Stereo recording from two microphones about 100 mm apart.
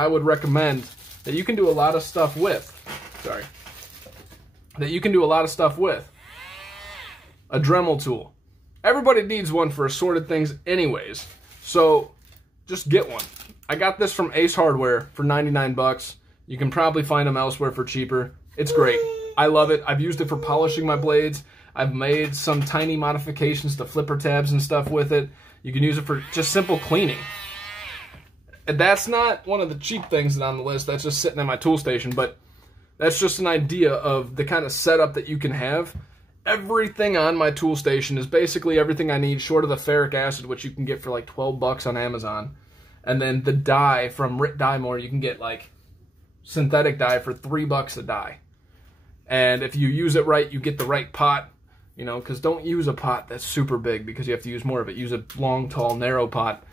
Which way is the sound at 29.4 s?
90° right.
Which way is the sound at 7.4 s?
25° left (ahead or behind).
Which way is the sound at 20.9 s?
20° left (ahead or behind).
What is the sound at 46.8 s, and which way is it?
Speech, 20° left (ahead or behind).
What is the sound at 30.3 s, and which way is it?
Speech, 60° right (ahead or behind).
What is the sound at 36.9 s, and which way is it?
Speech, 5° left (ahead or behind).